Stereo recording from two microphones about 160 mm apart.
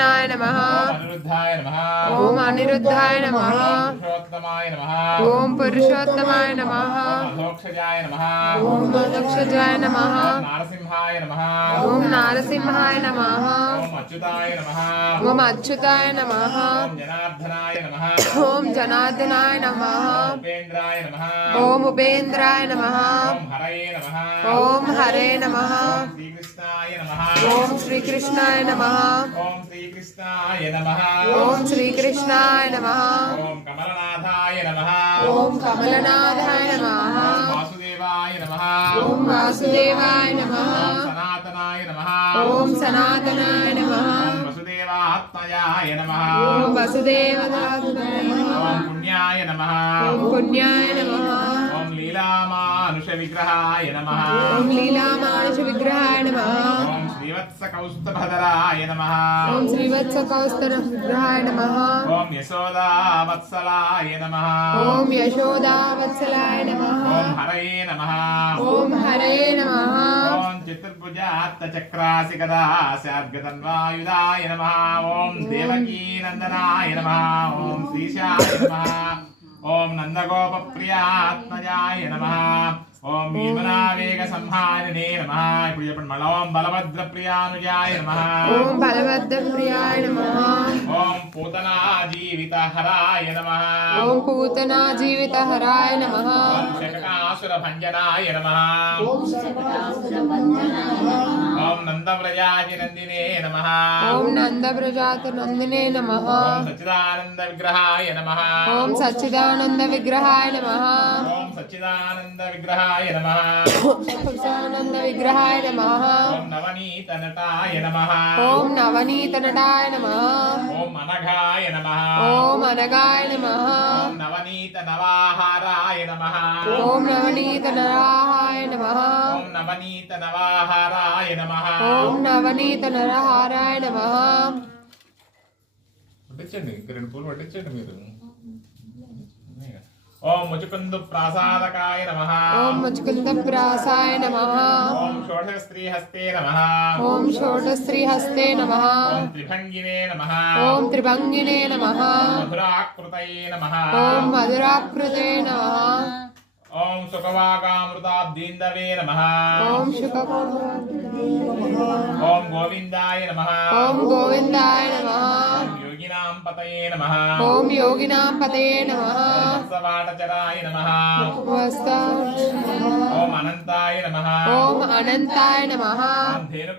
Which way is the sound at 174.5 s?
35° right (ahead or behind).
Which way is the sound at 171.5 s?
35° right (ahead or behind).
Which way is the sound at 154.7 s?
30° right (ahead or behind).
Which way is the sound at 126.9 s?
35° right (ahead or behind).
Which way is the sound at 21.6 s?
20° right (ahead or behind).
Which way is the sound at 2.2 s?
Centre (ahead or behind).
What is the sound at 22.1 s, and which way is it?
Music, 20° right (ahead or behind).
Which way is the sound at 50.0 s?
20° right (ahead or behind).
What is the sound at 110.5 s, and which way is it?
Music, 30° right (ahead or behind).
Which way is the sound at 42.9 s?
20° right (ahead or behind).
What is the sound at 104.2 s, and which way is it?
Chant, 25° right (ahead or behind).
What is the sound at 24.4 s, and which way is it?
Music, 20° right (ahead or behind).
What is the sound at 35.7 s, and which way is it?
Speech, 35° right (ahead or behind).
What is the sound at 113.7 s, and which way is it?
Throat clearing, 50° right (ahead or behind).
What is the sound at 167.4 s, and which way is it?
Music, 35° right (ahead or behind).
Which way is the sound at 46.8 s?
15° right (ahead or behind).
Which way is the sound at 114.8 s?
35° right (ahead or behind).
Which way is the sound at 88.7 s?
20° right (ahead or behind).